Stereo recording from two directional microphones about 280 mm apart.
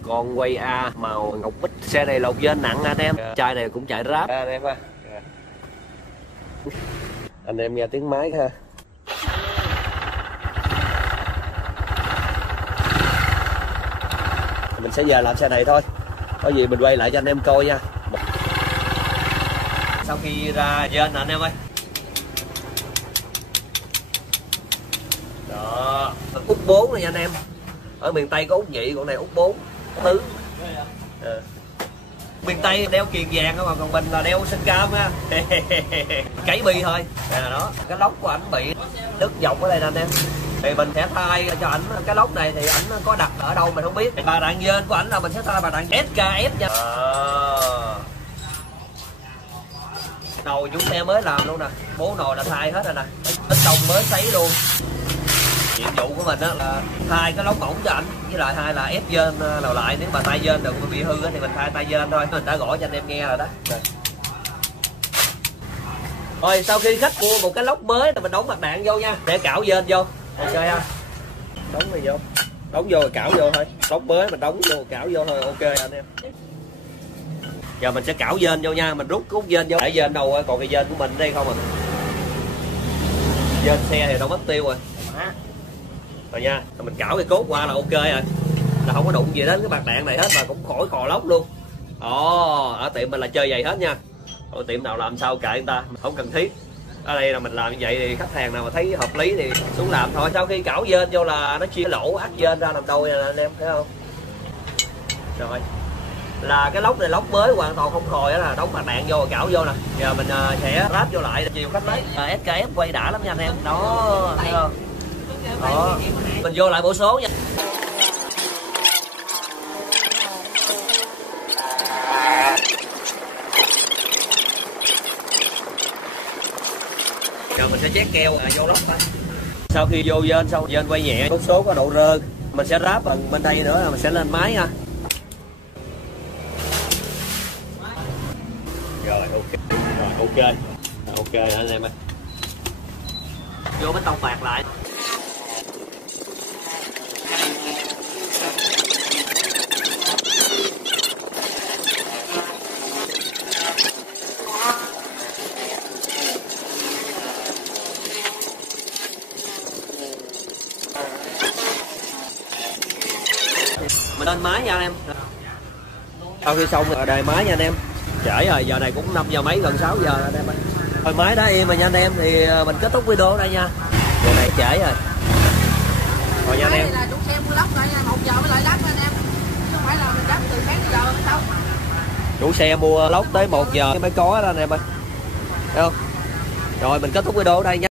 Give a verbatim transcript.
Con quay A màu ngọc bích. Xe này lột dên nặng anh em. Chai này cũng chạy ráp anh em ha. Anh em nghe tiếng máy ha. Mình sẽ về làm xe này thôi. Có gì mình quay lại cho anh em coi nha. Sau khi ra dên anh em ơi. Đó, út bốn này nha anh em. Ở miền Tây có út nhị, còn này út bốn, tứ. À. Miền Tây đeo kiềng vàng mà còn mình là đeo sinh cam ha. Cấy bi thôi. À, đó, cái lốc của ảnh bị đứt dọc ở đây nè anh em. Thì mình sẽ thay cho ảnh cái lốc này thì ảnh có đặt ở đâu mình không biết. Bà đạn dên của ảnh là mình sẽ thay bà đạn ét ca ép nha. À. Nồi chúng xe mới làm luôn nè, bố nồi là thay hết rồi nè, tính đồng mới sấy luôn. Nhiệm vụ của mình á là thay cái lốc mỏng cho ảnh, với lại hai là ép dên nào lại. Nếu mà tay dên được bị hư thì mình thay tay dên thôi. Mình đã gõ cho anh em nghe rồi đó. Rồi sau khi khách mua một cái lốc mới thì mình đóng mặt đạn vô nha, để cạo dên vô. Ok ha, đóng này vô, đóng vô rồi cạo vô thôi. Lốc mới mình đóng vô cạo vô thôi. Ok anh em. Giờ mình sẽ cạo dên vô nha, mình rút cút dên vô. Để dên đâu còn cái dên của mình đây không à. Dên xe thì đâu mất tiêu rồi. Rồi nha, rồi mình cạo cái cốt qua là ok rồi. Là không có đụng gì đến cái bạc đạn này hết mà cũng khỏi cò lóc luôn. Ồ, ở tiệm mình là chơi vậy hết nha. Ở tiệm nào làm sao kệ người ta, không cần thiết. Ở đây là mình làm như vậy thì khách hàng nào mà thấy hợp lý thì xuống làm thôi. Sau khi cạo dên vô là nó chia lỗ ắt dên ra làm đôi nè anh em thấy không? Rồi. Là cái lốc này lốc mới hoàn toàn không khòi, đó là đóng mặt đạn vô rồi cạo vô nè. Giờ mình sẽ ráp vô lại chiều khách lấy. ét ca ép quay đã lắm nha anh em. Đó, thấy không? Đó. Mình vô lại bộ số nha. Giờ mình sẽ chét keo à, vô lốc thôi. Sau khi vô dên xong, dên quay nhẹ, nút số có độ rơ. Mình sẽ ráp bằng bên đây nữa là mình sẽ lên máy nha. Rồi ok. Rồi ok. Ok anh em ơi. Vô bê tông bạc lại. Mình lên máy nha anh em. Sau khi xong rồi đề máy nha anh em. Trễ rồi, giờ này cũng năm giờ mấy, gần sáu giờ anh em ơi. Rồi máy đã im rồi nha anh em, thì mình kết thúc video đây nha. Giờ này trễ rồi. Rồi nha anh em. Là xe mua lốc rồi nha, một giờ mới lại lắp anh em. Chứ không phải là mình lắp từ sáng tới giờ mới xong. Chủ xe mua lốc tới một giờ mới có đó anh em ơi. Thấy không? Rồi mình kết thúc video đây nha.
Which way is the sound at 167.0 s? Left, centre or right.
Centre.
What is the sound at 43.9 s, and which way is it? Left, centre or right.
A man's voice, centre.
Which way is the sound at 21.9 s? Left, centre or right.
Centre.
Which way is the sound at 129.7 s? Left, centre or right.
Centre.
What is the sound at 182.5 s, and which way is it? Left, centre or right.
Speech, centre.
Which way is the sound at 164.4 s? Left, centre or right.
Centre.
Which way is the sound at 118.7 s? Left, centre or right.
Centre.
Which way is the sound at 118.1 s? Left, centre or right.
Centre.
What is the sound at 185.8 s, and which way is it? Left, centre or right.
Speech, centre.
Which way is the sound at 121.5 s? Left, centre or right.
Centre.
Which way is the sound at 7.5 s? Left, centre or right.
Centre.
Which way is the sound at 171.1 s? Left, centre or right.
Centre.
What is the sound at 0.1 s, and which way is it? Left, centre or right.
Speech, centre.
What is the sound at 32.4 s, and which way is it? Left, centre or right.
A man's voice, centre.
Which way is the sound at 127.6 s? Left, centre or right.
Left.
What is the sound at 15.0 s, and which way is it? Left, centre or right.
Speech, centre.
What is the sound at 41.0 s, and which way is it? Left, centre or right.
A man's voice, centre.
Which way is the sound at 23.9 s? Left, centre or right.
Centre.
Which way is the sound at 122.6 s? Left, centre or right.
Centre.